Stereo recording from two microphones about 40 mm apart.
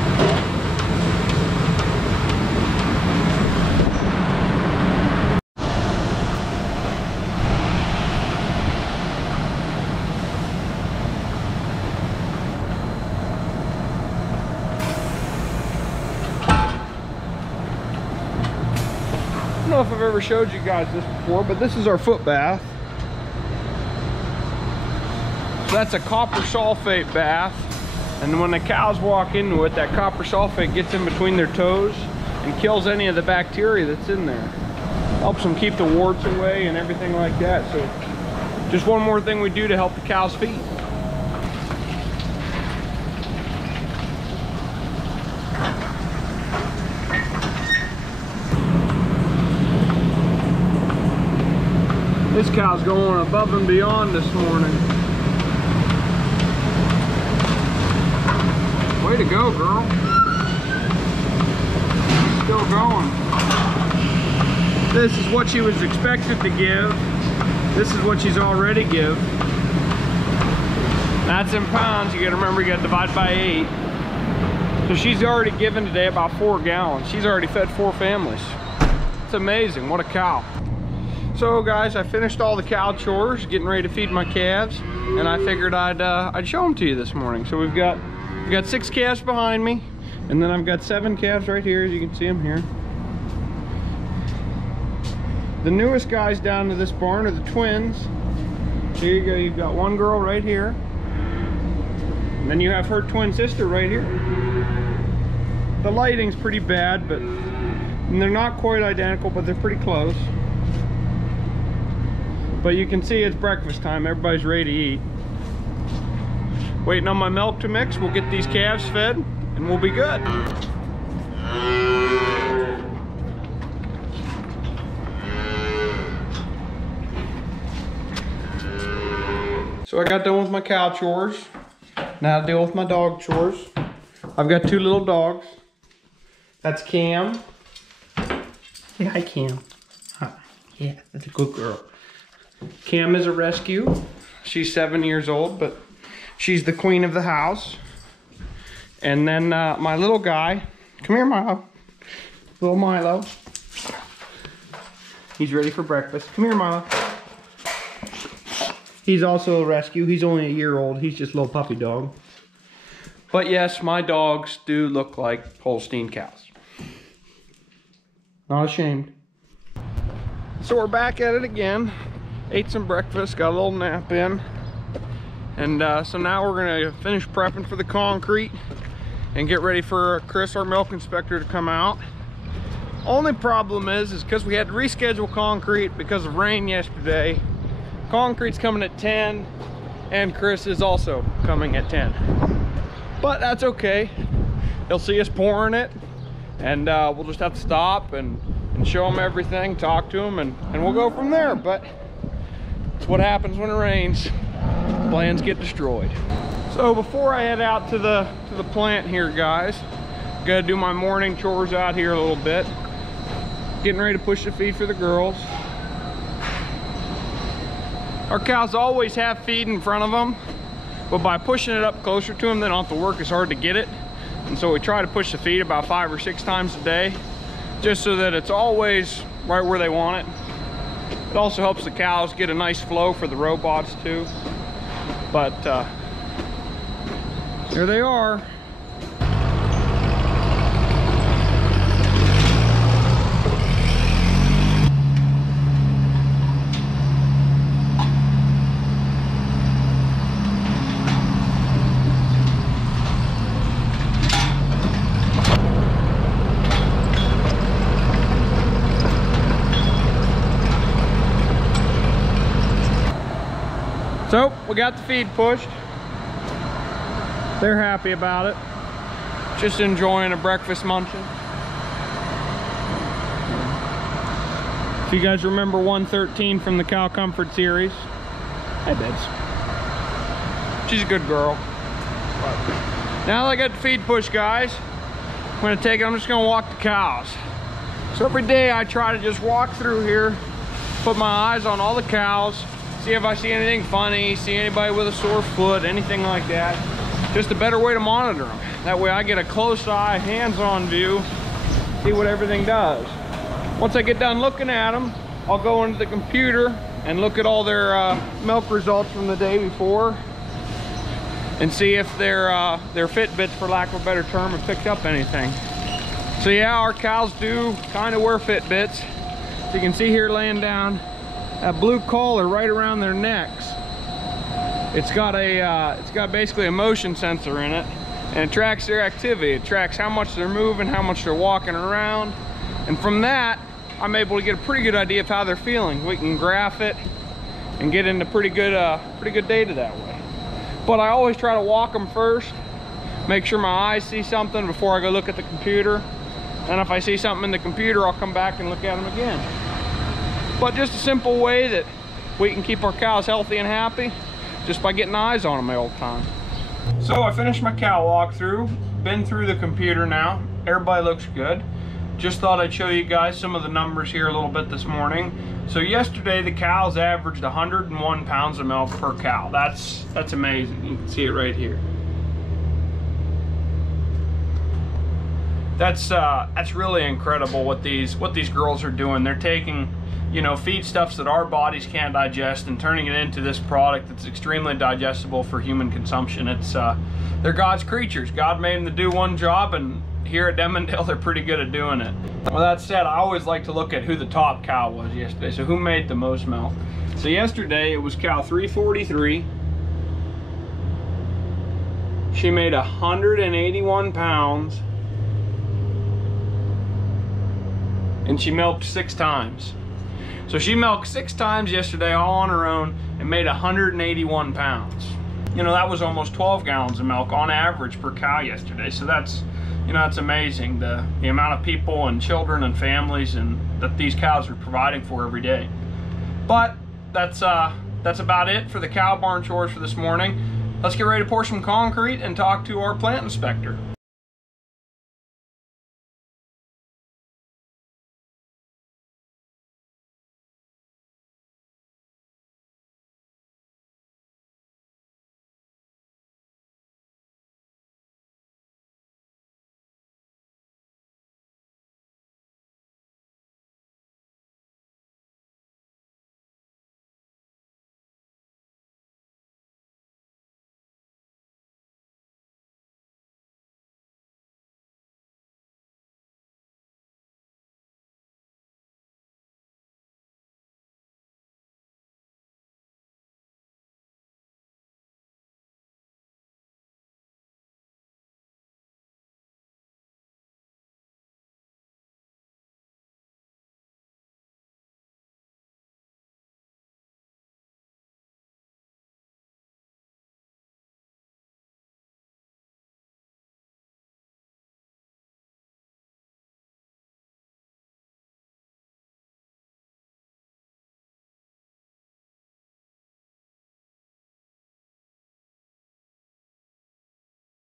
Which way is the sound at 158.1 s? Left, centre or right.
Left.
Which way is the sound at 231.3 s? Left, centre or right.
Left.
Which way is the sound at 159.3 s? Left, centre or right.
Left.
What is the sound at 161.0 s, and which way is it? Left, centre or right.
Speech, left.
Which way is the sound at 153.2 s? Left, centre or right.
Centre.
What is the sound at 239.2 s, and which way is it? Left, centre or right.
Vehicle, centre.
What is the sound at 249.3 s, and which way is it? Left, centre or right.
Vehicle, centre.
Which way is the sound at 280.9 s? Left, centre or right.
Left.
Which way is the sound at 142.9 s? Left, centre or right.
Left.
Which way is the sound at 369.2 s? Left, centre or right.
Centre.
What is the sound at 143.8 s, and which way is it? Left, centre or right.
Speech, centre.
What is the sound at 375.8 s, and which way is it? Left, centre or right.
Speech, left.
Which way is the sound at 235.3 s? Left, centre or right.
Left.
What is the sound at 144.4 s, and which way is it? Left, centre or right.
Speech, left.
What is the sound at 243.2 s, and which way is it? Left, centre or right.
Vehicle, centre.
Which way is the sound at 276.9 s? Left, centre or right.
Left.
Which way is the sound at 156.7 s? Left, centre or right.
Centre.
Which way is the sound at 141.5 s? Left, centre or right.
Centre.